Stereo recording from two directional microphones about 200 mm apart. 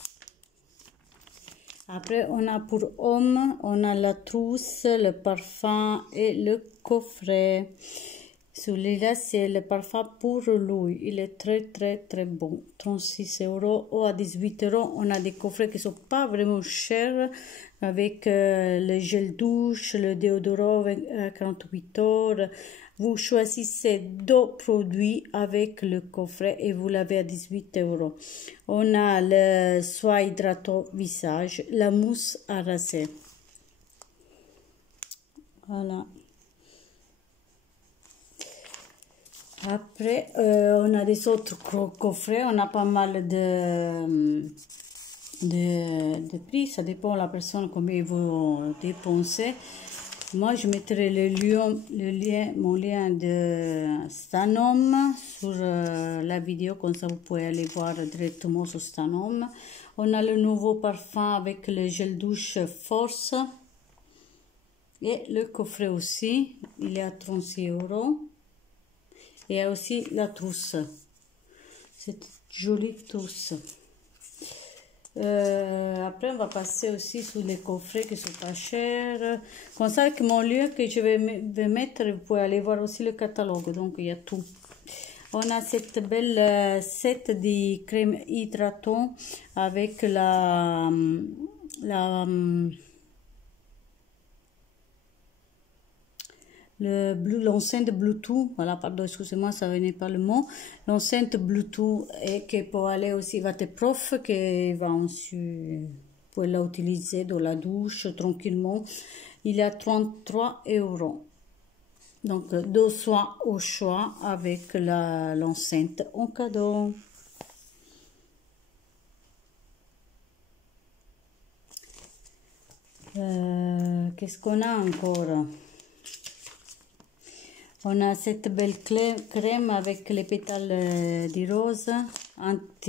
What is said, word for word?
Après, on a pour homme, on a la trousse, le parfum et le coffret. Celui-là, c'est le parfum pour lui. Il est très, très, très bon. trente-six euros ou à dix-huit euros. On a des coffrets qui ne sont pas vraiment chers avec euh, le gel douche, le déodorant à quarante-huit heures. Vous choisissez deux produits avec le coffret et vous l'avez à dix-huit euros. On a le soin hydratant visage, la mousse à raser. Voilà. Après, euh, on a des autres coffrets. On a pas mal de, de, de prix. Ça dépend de la personne combien vous dépensez. Moi, je mettrai le lien, le lien, mon lien de Stanom sur euh, la vidéo, comme ça vous pouvez aller voir directement sur Stanom. On a le nouveau parfum avec le gel douche Force et le coffret aussi, il est à trente-six euros. Et il y a aussi la trousse, cette jolie trousse. Euh, après on va passer aussi sur les coffrets qui sont pas chers, comme ça avec mon lieu que je vais, vais mettre, vous pouvez aller voir aussi le catalogue, donc il y a tout. On a cette belle euh, set de crème hydratant avec la la l'enceinte Bluetooth, voilà, pardon, excusez-moi, ça venait pas le mot, l'enceinte Bluetooth, et que pour aller aussi votre prof, qui va ensuite, pour la utiliser dans la douche tranquillement, il est à trente-trois euros. Donc, deux soins au choix avec l'enceinte en cadeau. Euh, Qu'est-ce qu'on a encore? On a cette belle crème avec les pétales de rose anti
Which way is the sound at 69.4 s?
30° left (ahead or behind).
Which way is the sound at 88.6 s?
40° left (ahead or behind).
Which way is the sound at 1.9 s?
35° left (ahead or behind).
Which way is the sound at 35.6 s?
30° left (ahead or behind).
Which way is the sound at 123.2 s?
35° left (ahead or behind).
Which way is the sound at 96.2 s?
35° left (ahead or behind).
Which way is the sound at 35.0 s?
10° left (ahead or behind).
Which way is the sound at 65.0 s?
30° left (ahead or behind).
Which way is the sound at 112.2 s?
40° left (ahead or behind).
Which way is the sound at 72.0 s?
25° left (ahead or behind).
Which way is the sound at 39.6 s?
35° left (ahead or behind).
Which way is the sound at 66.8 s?
35° left (ahead or behind).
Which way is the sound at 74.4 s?
30° left (ahead or behind).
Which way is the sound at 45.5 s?
25° left (ahead or behind).